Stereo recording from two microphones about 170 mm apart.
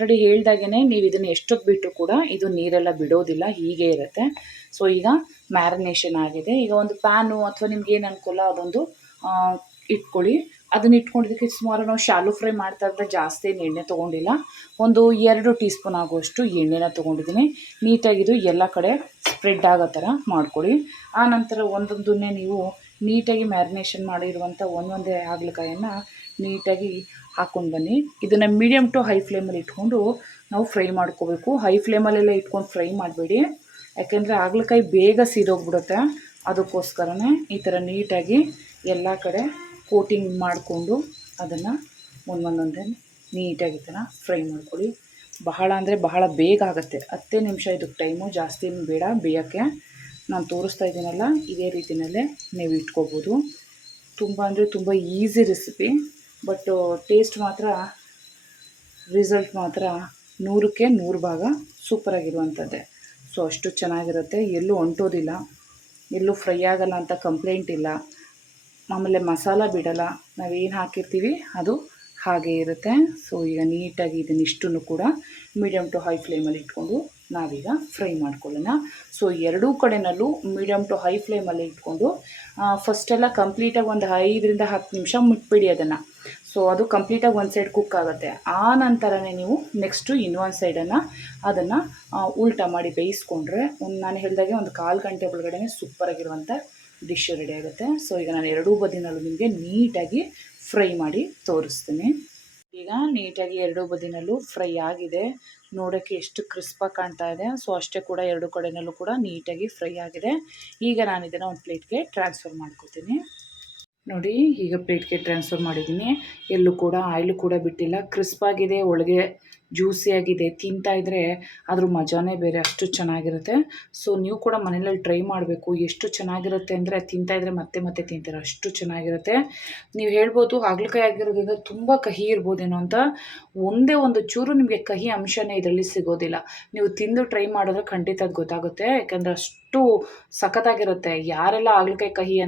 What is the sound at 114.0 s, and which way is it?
Speech, 20° left (ahead or behind).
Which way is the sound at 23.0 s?
25° right (ahead or behind).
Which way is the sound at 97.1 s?
15° right (ahead or behind).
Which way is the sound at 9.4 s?
35° right (ahead or behind).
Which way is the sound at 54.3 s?
10° right (ahead or behind).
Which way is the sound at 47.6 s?
15° right (ahead or behind).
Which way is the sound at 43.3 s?
10° right (ahead or behind).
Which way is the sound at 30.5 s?
15° right (ahead or behind).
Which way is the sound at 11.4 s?
20° right (ahead or behind).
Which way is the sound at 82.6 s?
15° right (ahead or behind).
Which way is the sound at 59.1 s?
20° right (ahead or behind).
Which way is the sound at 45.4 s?
5° right (ahead or behind).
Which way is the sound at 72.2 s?
10° right (ahead or behind).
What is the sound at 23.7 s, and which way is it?
Speech, 20° right (ahead or behind).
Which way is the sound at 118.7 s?
15° left (ahead or behind).